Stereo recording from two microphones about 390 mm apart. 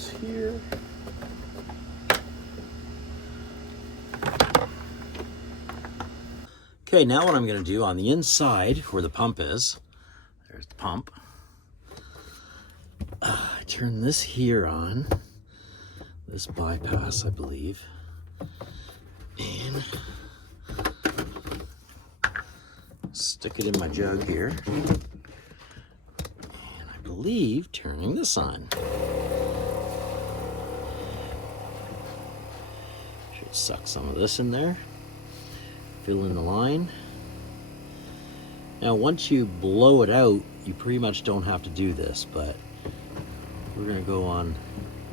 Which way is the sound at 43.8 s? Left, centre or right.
Centre.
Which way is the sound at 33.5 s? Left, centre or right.
Centre.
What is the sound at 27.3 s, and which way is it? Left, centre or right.
Speech, centre.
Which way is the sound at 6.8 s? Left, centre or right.
Centre.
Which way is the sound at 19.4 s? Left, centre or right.
Centre.